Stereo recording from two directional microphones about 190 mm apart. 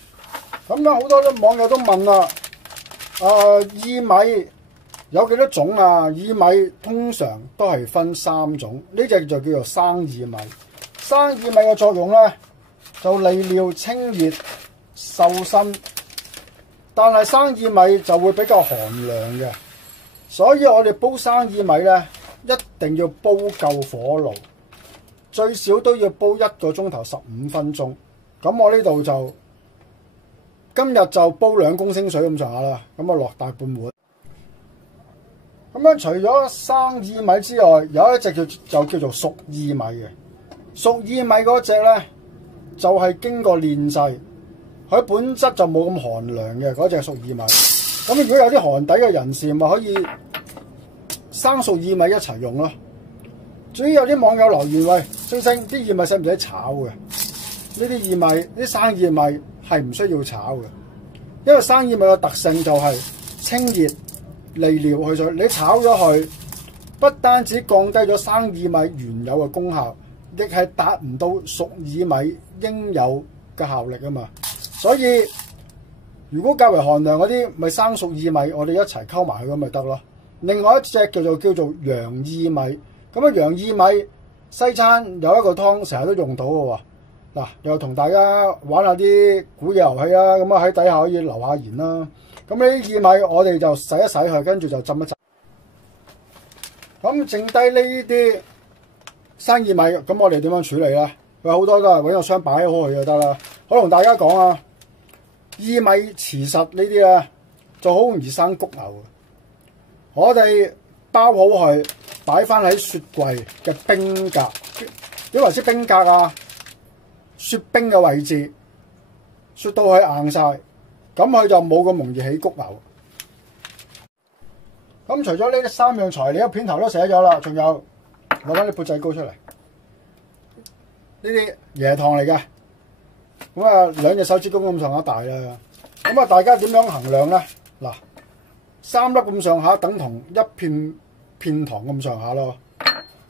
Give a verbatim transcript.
咁咧好多網友都問啦，啊薏米有幾多種啊？薏米通常都係分三種，呢隻就叫做生薏米。生薏米嘅作用咧就利尿清熱瘦身，但係生薏米就會比較寒涼嘅，所以我哋煲生薏米咧一定要煲夠火爐，最少都要煲一個鐘頭十五分鐘。咁我呢度就今日就煲兩公升水咁上下啦，咁啊落大半碗。咁樣除咗生薏米之外，有一隻叫就叫做熟薏米嘅。熟薏米嗰隻咧就係經過煉製，佢本質就冇咁寒涼嘅嗰隻熟薏米。咁如果有啲寒底嘅人士，咪可以生熟薏米一齊用咯。至於有啲網友留言，喂，星星啲薏米使唔使炒嘅？呢啲薏米，啲生薏米係唔需要炒嘅，因為生薏米嘅特性就係清熱利尿去水。你炒咗佢，不單止降低咗生薏米原有嘅功效，亦係達唔到熟薏米應有嘅效力啊嘛。所以如果較為寒涼嗰啲，咪生熟薏米，我哋一齊溝埋佢咁咪得咯。另外一隻叫做叫做洋薏米，咁啊洋薏米西餐有一個湯成日都用到嘅喎。嗱，又同大家玩下啲估嘢遊戲啦，咁啊喺底下可以留下言啦。咁呢啲薏米我哋就洗一洗佢，跟住就浸一浸。咁剩低呢啲生薏米，咁我哋點樣處理咧？有好多都係揾個箱擺好佢就得啦。我同大家講啊，薏米芡實呢啲咧就好容易生谷瘤嘅。我哋包好佢，擺翻喺雪櫃嘅冰格。點為之冰格啊？雪冰嘅位置，雪到佢硬晒，咁佢就冇咁容易起谷瘤。咁除咗呢三樣材料，片頭都寫咗啦，仲有攞翻啲缽仔糕出嚟，呢啲椰糖嚟嘅，咁啊兩隻手指公咁上下大啦。咁啊大家點樣衡量咧？嗱，三粒咁上下等同一片片糖咁上下咯。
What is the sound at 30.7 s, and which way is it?
Speech, 40° right (ahead or behind).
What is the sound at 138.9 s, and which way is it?
Speech, 40° right (ahead or behind).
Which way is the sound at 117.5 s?
45° right (ahead or behind).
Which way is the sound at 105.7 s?
45° right (ahead or behind).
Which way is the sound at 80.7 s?
35° right (ahead or behind).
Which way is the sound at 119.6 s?
40° right (ahead or behind).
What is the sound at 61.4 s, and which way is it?
Speech, 45° right (ahead or behind).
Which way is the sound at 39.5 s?
35° right (ahead or behind).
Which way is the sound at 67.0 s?
45° right (ahead or behind).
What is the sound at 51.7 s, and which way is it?
Speech, 40° right (ahead or behind).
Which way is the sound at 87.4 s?
35° right (ahead or behind).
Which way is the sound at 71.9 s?
40° right (ahead or behind).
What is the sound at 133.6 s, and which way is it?
Speech, 45° right (ahead or behind).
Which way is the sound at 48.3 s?
40° right (ahead or behind).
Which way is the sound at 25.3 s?
30° right (ahead or behind).